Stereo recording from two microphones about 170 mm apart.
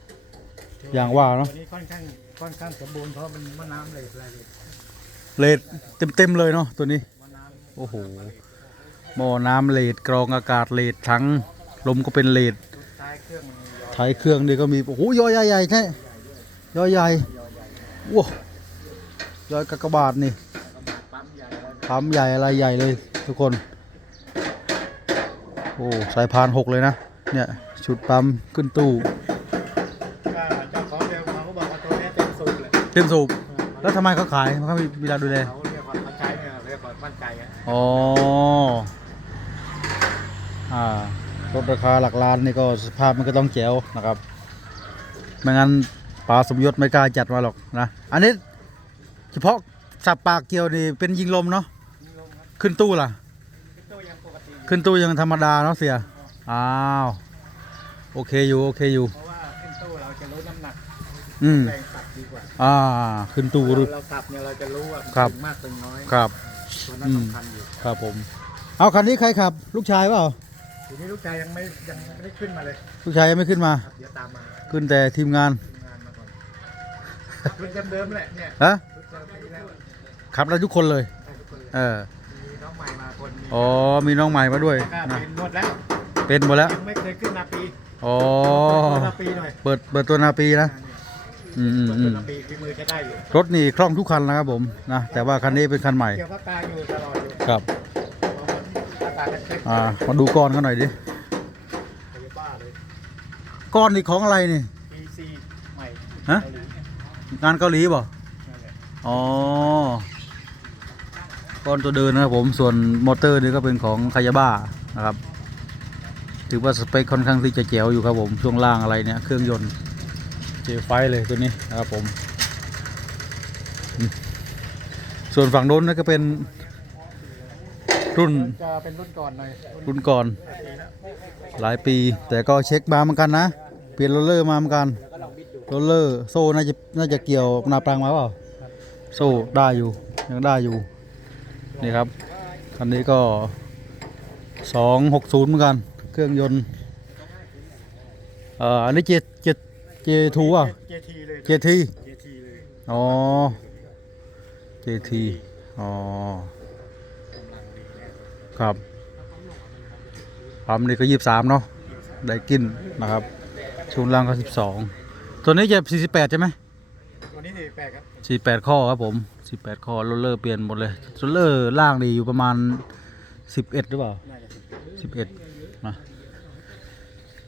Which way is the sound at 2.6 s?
55° left (ahead or behind).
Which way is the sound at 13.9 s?
35° left (ahead or behind).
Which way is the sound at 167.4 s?
55° left (ahead or behind).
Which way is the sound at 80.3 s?
15° left (ahead or behind).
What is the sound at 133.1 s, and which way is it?
Speech, 25° left (ahead or behind).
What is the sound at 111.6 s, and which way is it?
Speech, 5° right (ahead or behind).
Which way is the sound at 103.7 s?
30° left (ahead or behind).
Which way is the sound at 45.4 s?
20° left (ahead or behind).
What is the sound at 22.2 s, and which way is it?
Speech, 25° left (ahead or behind).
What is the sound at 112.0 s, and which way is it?
Speech, 15° left (ahead or behind).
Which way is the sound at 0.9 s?
40° left (ahead or behind).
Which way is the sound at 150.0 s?
30° left (ahead or behind).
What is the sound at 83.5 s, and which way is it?
Speech, 15° left (ahead or behind).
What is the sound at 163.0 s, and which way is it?
A man's voice, 35° left (ahead or behind).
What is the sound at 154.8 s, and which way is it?
Speech, 20° left (ahead or behind).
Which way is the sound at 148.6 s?
5° left (ahead or behind).